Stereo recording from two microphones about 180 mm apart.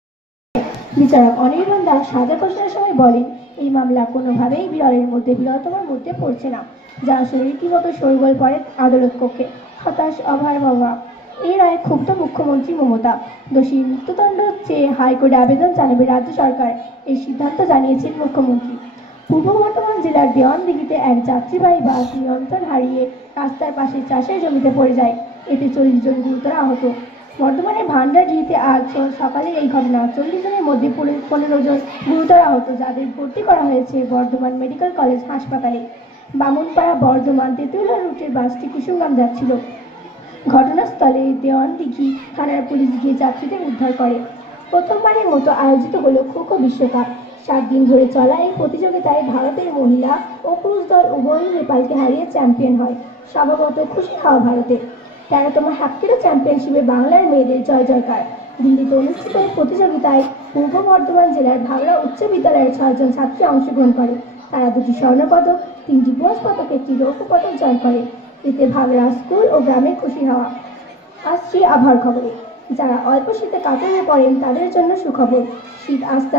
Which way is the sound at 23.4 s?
35° left (ahead or behind).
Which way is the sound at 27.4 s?
35° left (ahead or behind).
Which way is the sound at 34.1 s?
30° left (ahead or behind).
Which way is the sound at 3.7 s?
35° left (ahead or behind).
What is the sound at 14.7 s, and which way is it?
A woman's voice, 35° left (ahead or behind).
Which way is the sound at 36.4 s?
35° left (ahead or behind).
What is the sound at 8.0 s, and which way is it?
A woman's voice, 30° left (ahead or behind).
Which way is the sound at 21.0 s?
35° left (ahead or behind).